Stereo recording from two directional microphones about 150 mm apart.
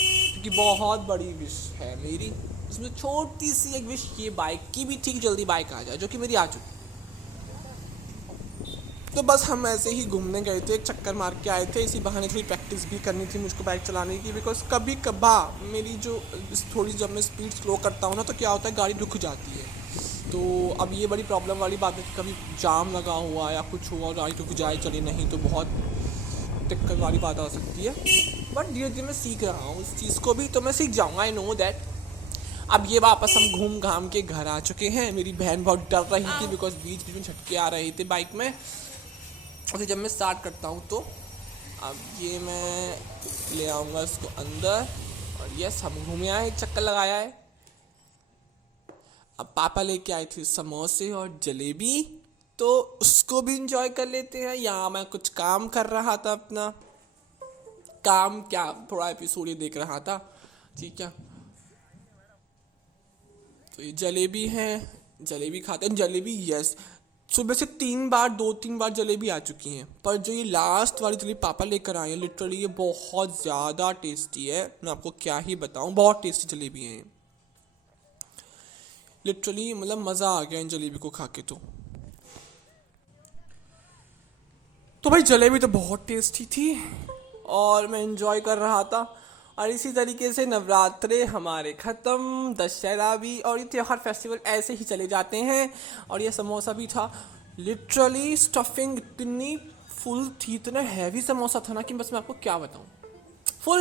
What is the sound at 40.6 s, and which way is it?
Speech, 20° right (ahead or behind).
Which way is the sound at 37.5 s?
35° right (ahead or behind).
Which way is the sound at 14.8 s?
25° right (ahead or behind).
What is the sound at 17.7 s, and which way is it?
A man's voice, 30° right (ahead or behind).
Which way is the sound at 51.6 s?
45° right (ahead or behind).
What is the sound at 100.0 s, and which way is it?
Speech, 40° right (ahead or behind).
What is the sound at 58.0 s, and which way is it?
Speech, 20° right (ahead or behind).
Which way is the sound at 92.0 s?
35° right (ahead or behind).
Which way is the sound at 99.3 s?
20° right (ahead or behind).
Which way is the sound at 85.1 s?
30° right (ahead or behind).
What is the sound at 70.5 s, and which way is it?
A man's voice, 35° right (ahead or behind).